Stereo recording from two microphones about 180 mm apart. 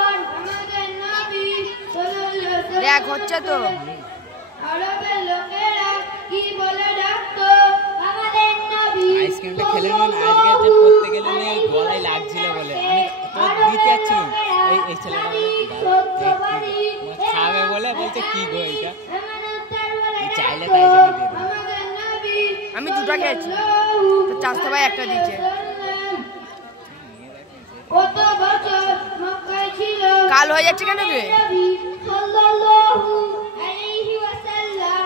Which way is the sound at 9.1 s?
55° right (ahead or behind).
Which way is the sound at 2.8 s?
Centre (ahead or behind).